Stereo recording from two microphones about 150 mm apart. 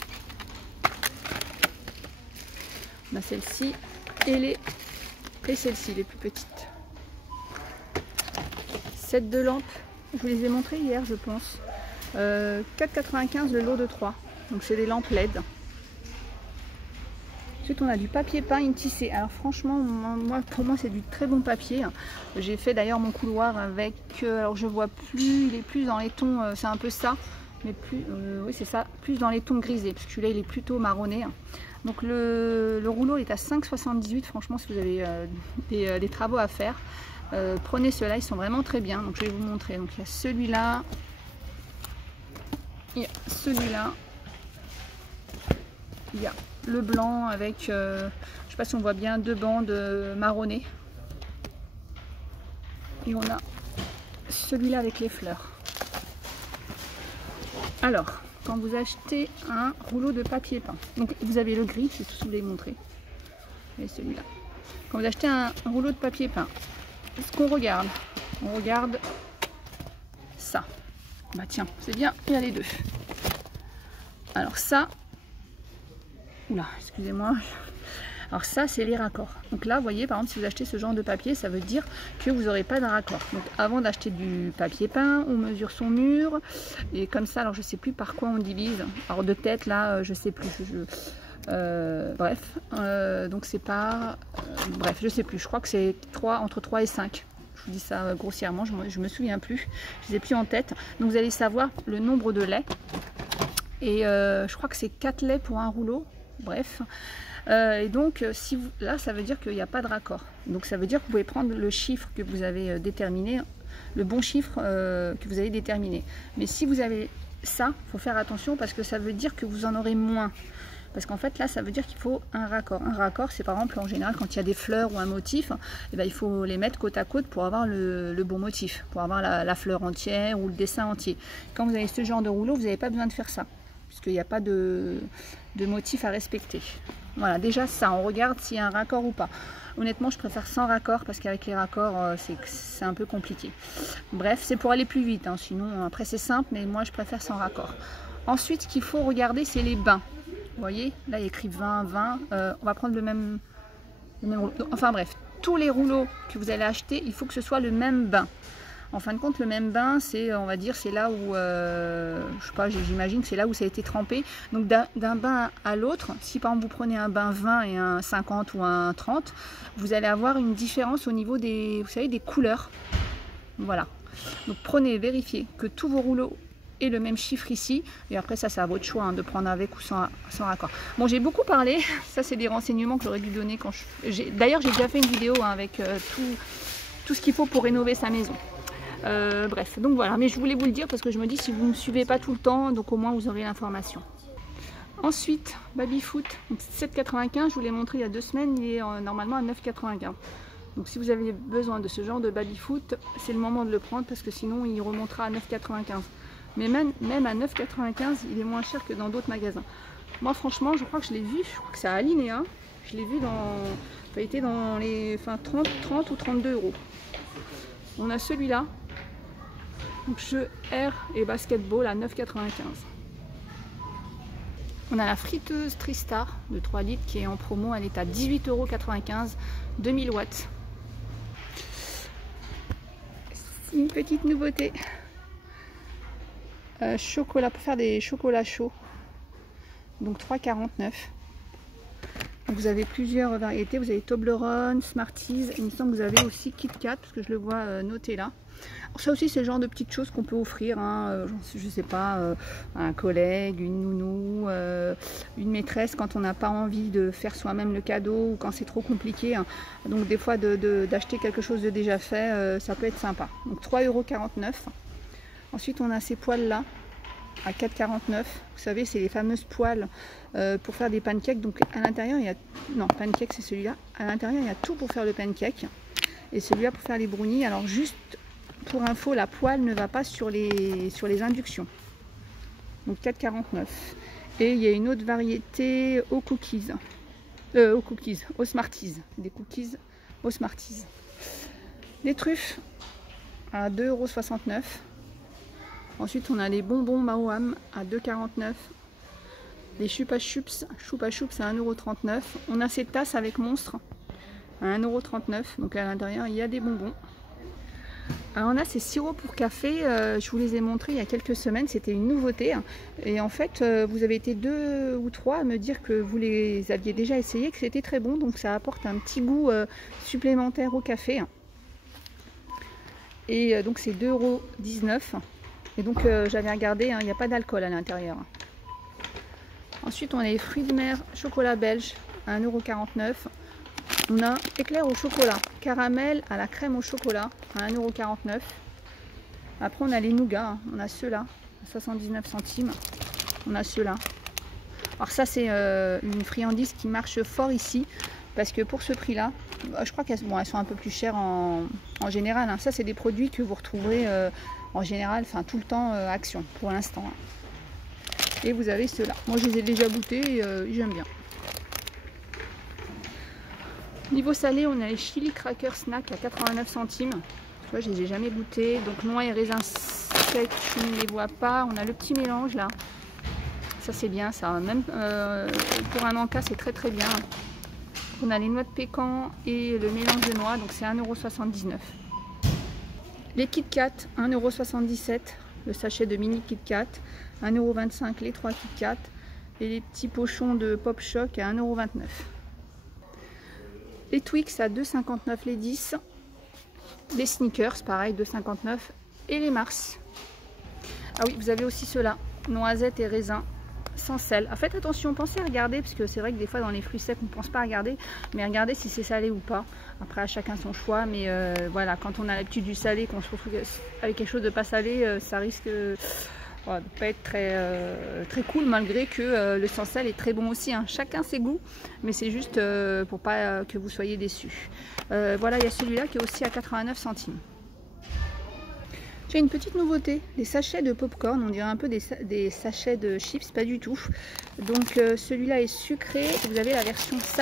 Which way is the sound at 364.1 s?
5° right (ahead or behind).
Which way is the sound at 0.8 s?
15° right (ahead or behind).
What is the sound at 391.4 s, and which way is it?
Speech, 5° right (ahead or behind).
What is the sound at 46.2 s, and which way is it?
Speech, 10° right (ahead or behind).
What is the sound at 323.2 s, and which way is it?
Speech, 10° left (ahead or behind).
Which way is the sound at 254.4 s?
10° right (ahead or behind).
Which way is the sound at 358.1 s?
5° right (ahead or behind).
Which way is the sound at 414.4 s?
5° left (ahead or behind).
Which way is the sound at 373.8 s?
Centre (ahead or behind).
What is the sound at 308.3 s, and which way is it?
Speech, 5° left (ahead or behind).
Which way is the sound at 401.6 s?
5° left (ahead or behind).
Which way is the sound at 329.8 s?
Centre (ahead or behind).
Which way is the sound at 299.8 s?
5° left (ahead or behind).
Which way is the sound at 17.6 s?
10° right (ahead or behind).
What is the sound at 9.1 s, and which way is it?
Speech, 5° left (ahead or behind).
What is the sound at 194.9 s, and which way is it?
A woman's voice, 5° left (ahead or behind).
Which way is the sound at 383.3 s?
Centre (ahead or behind).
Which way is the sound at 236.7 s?
5° right (ahead or behind).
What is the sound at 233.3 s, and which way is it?
Speech, 10° right (ahead or behind).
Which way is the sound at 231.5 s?
5° left (ahead or behind).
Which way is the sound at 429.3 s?
Centre (ahead or behind).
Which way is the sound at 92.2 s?
10° right (ahead or behind).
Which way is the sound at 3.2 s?
10° right (ahead or behind).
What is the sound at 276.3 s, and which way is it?
Speech, centre (ahead or behind).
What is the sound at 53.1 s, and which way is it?
Speech, 15° right (ahead or behind).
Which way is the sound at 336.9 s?
25° right (ahead or behind).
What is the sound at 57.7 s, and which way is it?
Speech, 15° right (ahead or behind).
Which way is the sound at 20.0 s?
Centre (ahead or behind).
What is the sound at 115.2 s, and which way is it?
Speech, centre (ahead or behind).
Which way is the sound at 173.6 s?
5° left (ahead or behind).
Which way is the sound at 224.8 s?
10° left (ahead or behind).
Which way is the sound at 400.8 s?
5° left (ahead or behind).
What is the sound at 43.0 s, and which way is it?
Speech, 10° right (ahead or behind).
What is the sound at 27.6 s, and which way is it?
Speech, 10° right (ahead or behind).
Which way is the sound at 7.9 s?
20° right (ahead or behind).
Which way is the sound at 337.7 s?
Centre (ahead or behind).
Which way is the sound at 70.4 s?
5° left (ahead or behind).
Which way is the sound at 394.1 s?
Centre (ahead or behind).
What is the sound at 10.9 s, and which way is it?
A woman's voice, 10° right (ahead or behind).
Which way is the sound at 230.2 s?
5° left (ahead or behind).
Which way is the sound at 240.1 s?
Centre (ahead or behind).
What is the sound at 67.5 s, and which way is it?
Speech, 5° right (ahead or behind).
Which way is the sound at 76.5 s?
10° left (ahead or behind).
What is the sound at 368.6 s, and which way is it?
Speech, centre (ahead or behind).